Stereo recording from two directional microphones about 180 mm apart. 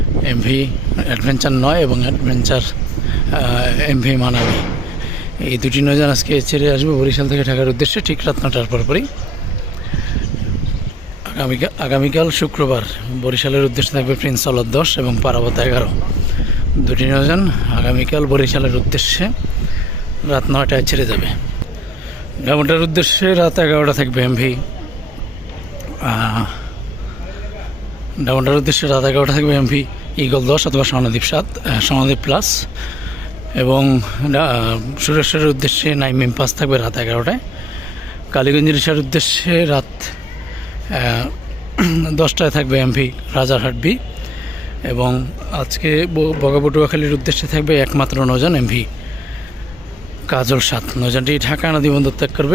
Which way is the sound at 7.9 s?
10° right (ahead or behind).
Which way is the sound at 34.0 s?
5° right (ahead or behind).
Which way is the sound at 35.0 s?
5° right (ahead or behind).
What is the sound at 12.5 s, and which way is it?
Speech, centre (ahead or behind).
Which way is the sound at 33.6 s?
10° right (ahead or behind).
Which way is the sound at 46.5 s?
5° left (ahead or behind).